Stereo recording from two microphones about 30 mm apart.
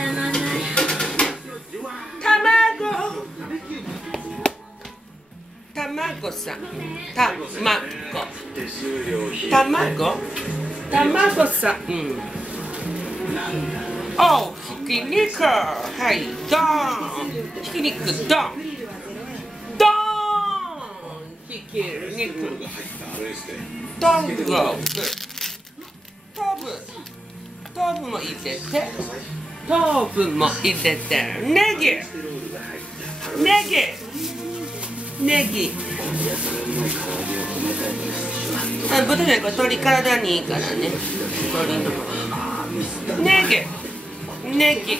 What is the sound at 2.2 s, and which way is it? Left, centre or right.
Singing, centre.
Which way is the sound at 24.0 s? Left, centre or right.
Centre.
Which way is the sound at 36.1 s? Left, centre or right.
Right.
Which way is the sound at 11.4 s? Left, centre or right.
Right.